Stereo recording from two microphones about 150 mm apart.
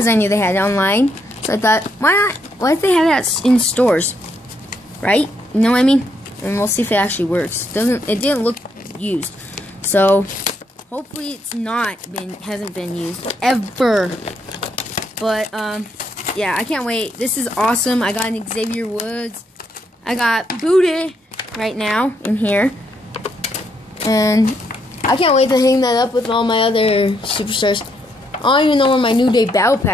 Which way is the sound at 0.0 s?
15° left (ahead or behind).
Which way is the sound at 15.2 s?
Centre (ahead or behind).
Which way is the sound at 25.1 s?
40° left (ahead or behind).